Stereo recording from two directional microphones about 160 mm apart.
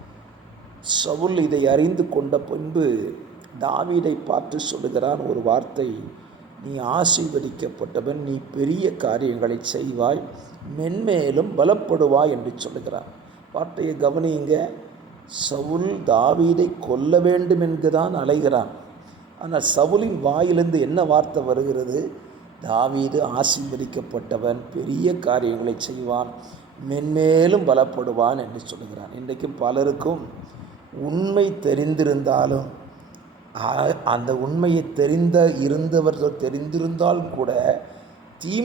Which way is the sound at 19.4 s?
30° right (ahead or behind).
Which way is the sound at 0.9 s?
30° right (ahead or behind).